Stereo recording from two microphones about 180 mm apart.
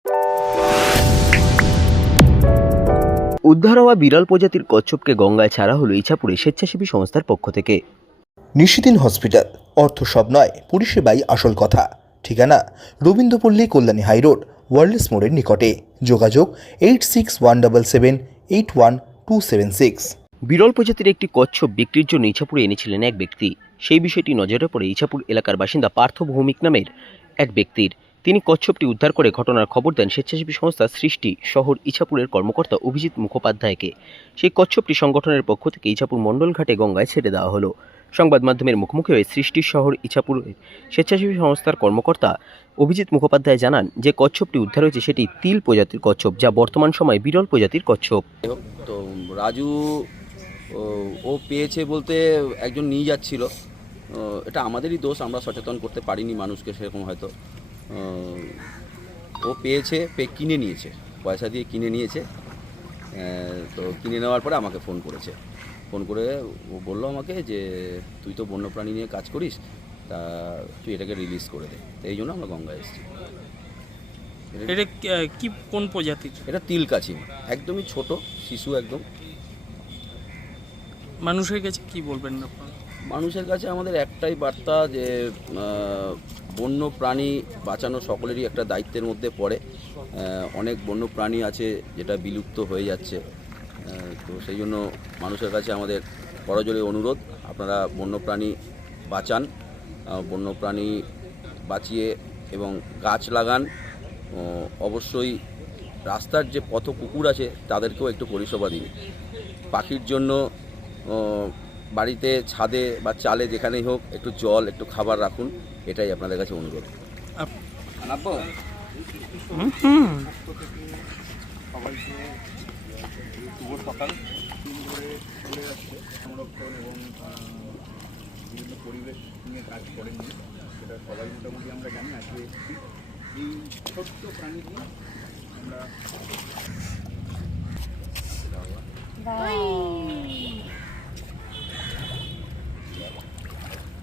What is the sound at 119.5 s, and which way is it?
A man's voice, 10° left (ahead or behind).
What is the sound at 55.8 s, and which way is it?
Speech, 5° left (ahead or behind).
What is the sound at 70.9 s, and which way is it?
Speech, centre (ahead or behind).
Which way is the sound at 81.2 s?
Centre (ahead or behind).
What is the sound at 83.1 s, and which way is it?
Speech, centre (ahead or behind).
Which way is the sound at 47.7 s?
Centre (ahead or behind).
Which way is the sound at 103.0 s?
10° left (ahead or behind).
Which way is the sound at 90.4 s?
Centre (ahead or behind).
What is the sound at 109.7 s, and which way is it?
A man's voice, 10° left (ahead or behind).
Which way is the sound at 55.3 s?
30° left (ahead or behind).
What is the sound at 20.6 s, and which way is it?
Speech, 10° left (ahead or behind).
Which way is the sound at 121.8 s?
45° left (ahead or behind).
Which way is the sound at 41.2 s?
Centre (ahead or behind).